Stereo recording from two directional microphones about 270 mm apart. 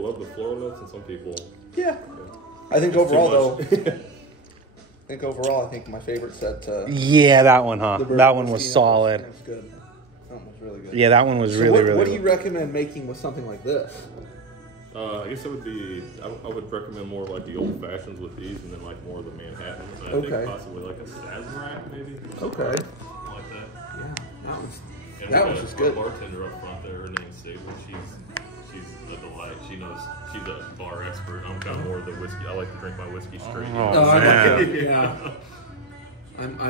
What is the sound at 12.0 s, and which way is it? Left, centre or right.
Speech, left.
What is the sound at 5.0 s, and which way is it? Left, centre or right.
Speech, left.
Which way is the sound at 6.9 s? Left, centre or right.
Centre.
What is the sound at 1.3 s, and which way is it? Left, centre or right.
Speech, left.